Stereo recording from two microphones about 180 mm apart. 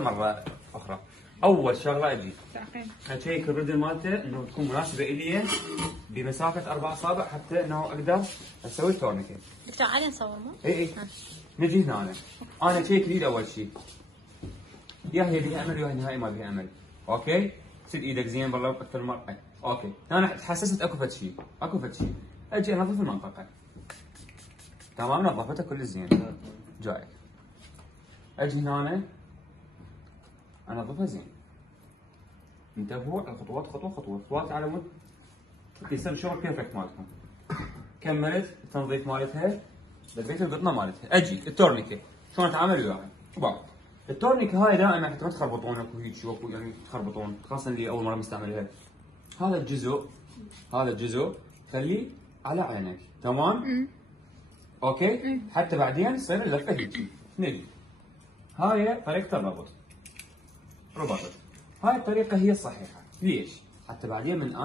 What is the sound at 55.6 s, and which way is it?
A man's voice, 20° right (ahead or behind).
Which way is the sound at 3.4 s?
Centre (ahead or behind).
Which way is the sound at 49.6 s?
Centre (ahead or behind).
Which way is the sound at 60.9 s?
Centre (ahead or behind).